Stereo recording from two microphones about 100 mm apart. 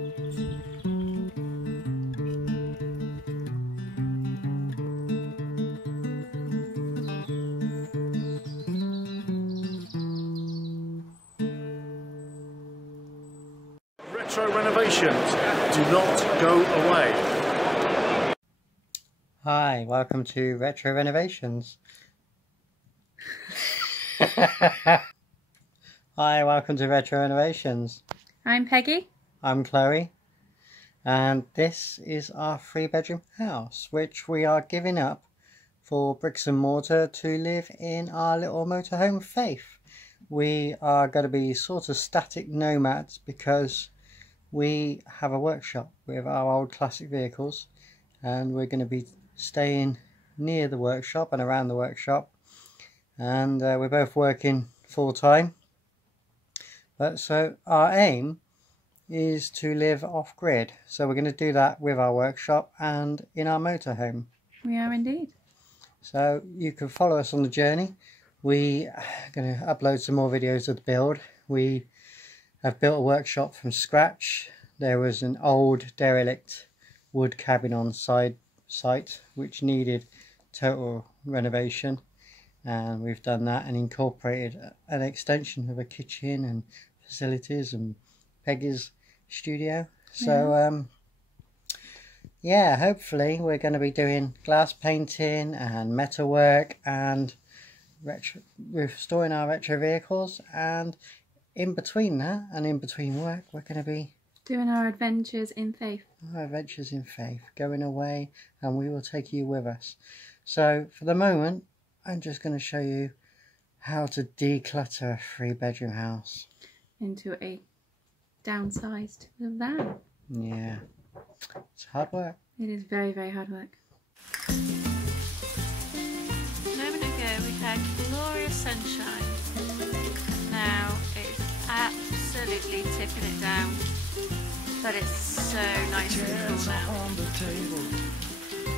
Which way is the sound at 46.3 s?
20° left (ahead or behind).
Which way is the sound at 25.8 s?
20° left (ahead or behind).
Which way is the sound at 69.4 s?
20° left (ahead or behind).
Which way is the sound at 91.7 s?
25° left (ahead or behind).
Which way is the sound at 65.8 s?
25° left (ahead or behind).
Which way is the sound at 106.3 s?
20° left (ahead or behind).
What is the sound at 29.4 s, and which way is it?
Speech, 30° left (ahead or behind).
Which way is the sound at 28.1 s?
35° right (ahead or behind).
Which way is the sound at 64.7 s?
35° right (ahead or behind).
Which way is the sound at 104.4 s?
35° right (ahead or behind).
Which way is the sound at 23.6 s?
15° left (ahead or behind).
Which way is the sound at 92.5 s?
20° left (ahead or behind).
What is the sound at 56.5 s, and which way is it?
Speech, 25° left (ahead or behind).